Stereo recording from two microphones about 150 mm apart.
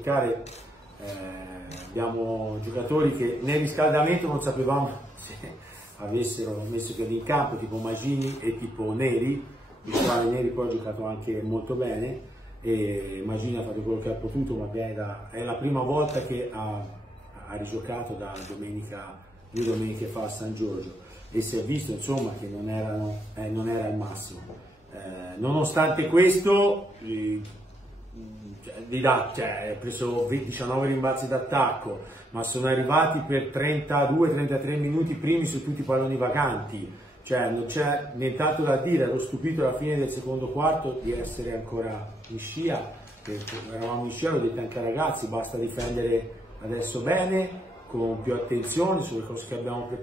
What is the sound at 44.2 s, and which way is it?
A man's voice, 10° right (ahead or behind).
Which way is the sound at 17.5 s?
15° right (ahead or behind).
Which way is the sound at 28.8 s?
20° right (ahead or behind).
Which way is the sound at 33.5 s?
15° right (ahead or behind).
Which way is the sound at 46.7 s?
10° right (ahead or behind).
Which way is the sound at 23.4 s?
15° right (ahead or behind).